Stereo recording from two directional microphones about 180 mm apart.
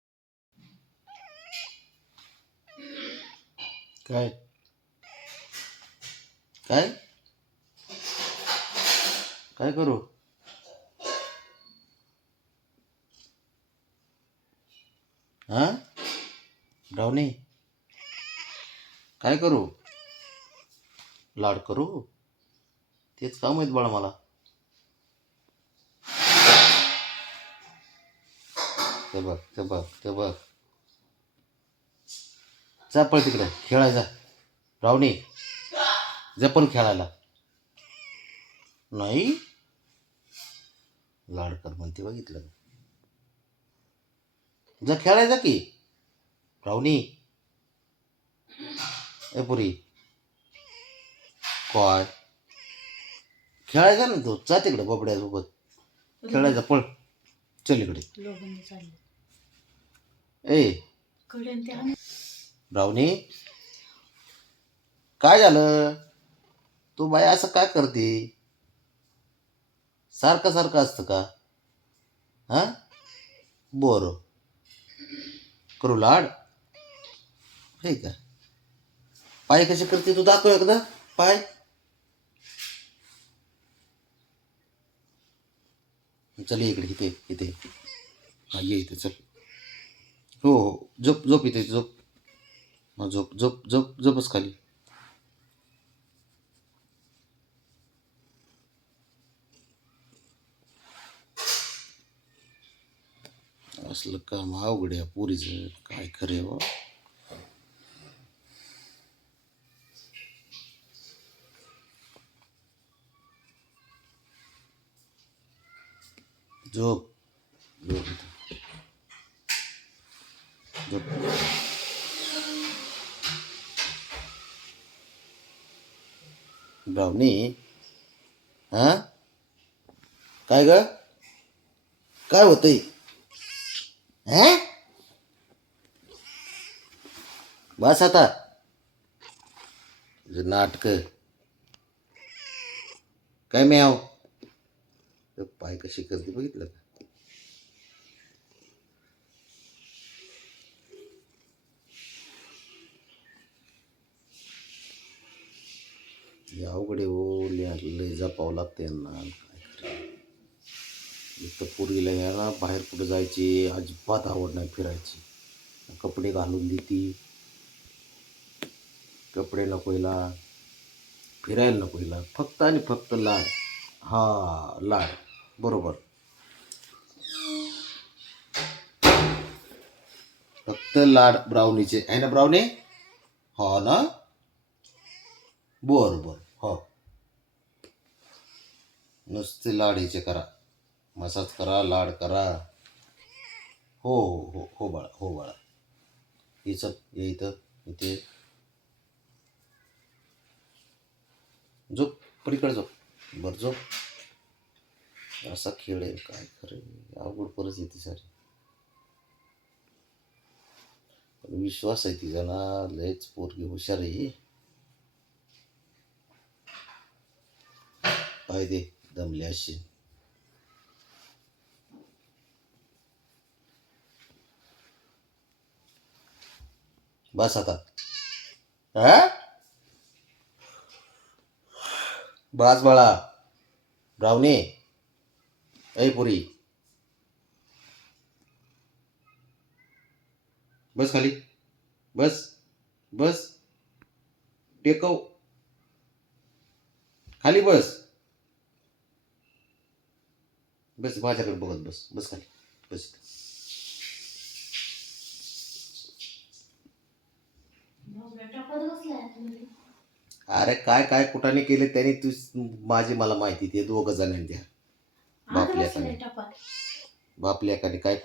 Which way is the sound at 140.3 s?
30° right (ahead or behind).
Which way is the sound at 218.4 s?
30° right (ahead or behind).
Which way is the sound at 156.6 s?
30° right (ahead or behind).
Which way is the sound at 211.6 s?
30° right (ahead or behind).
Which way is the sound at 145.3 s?
30° right (ahead or behind).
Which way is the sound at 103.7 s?
30° right (ahead or behind).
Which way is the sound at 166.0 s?
40° right (ahead or behind).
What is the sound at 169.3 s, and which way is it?
Speech, 40° right (ahead or behind).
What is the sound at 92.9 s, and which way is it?
Speech, 35° right (ahead or behind).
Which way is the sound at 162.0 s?
35° right (ahead or behind).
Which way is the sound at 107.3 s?
35° right (ahead or behind).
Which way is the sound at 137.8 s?
30° right (ahead or behind).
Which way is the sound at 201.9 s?
30° right (ahead or behind).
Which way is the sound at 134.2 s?
25° right (ahead or behind).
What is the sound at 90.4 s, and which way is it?
Speech, 35° right (ahead or behind).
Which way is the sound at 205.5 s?
30° right (ahead or behind).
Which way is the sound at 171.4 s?
35° right (ahead or behind).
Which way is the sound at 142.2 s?
15° left (ahead or behind).